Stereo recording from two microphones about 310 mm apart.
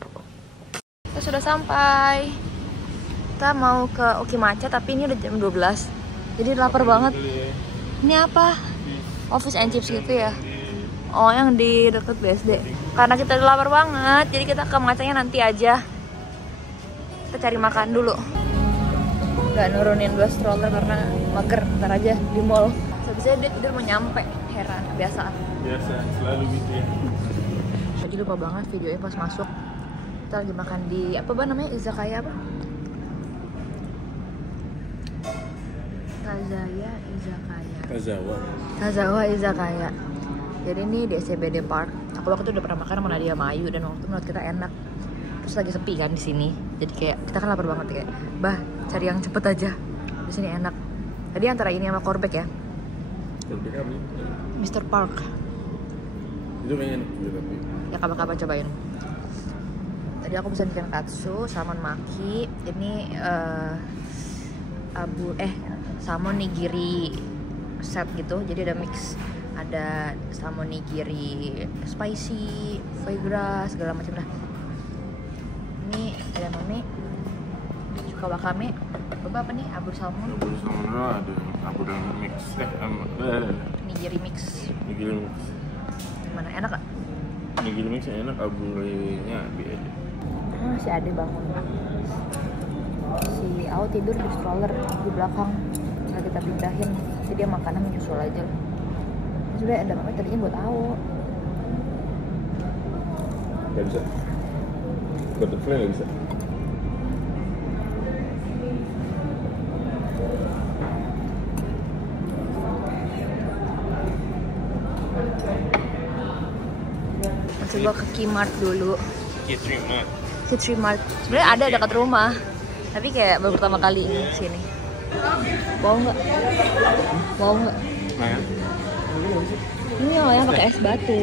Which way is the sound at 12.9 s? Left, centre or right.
Centre.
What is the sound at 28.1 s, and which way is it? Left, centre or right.
A woman's voice, centre.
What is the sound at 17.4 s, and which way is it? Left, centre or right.
Speech, centre.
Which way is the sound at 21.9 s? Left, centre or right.
Centre.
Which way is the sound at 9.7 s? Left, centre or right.
Right.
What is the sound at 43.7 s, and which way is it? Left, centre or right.
A woman's voice, centre.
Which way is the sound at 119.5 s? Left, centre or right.
Left.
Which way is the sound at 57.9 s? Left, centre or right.
Centre.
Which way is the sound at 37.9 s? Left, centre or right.
Centre.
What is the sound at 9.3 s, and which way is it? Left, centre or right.
Speech, centre.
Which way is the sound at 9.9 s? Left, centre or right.
Centre.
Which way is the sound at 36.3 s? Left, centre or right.
Centre.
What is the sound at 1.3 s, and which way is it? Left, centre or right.
Speech, centre.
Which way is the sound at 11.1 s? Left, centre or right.
Centre.